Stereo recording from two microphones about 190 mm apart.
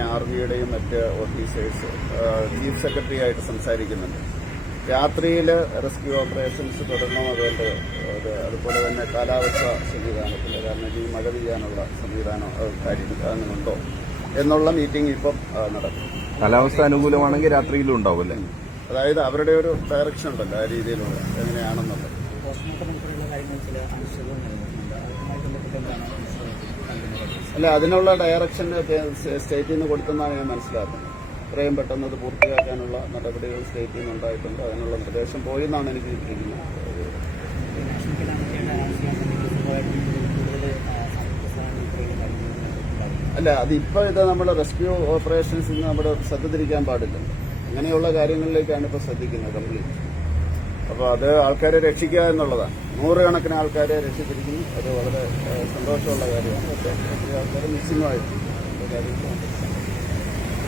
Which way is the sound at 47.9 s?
15° left (ahead or behind).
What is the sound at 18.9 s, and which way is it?
Speech, 10° left (ahead or behind).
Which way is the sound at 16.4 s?
20° right (ahead or behind).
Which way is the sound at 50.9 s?
15° left (ahead or behind).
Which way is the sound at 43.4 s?
10° left (ahead or behind).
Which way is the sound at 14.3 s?
15° left (ahead or behind).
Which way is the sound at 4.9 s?
15° left (ahead or behind).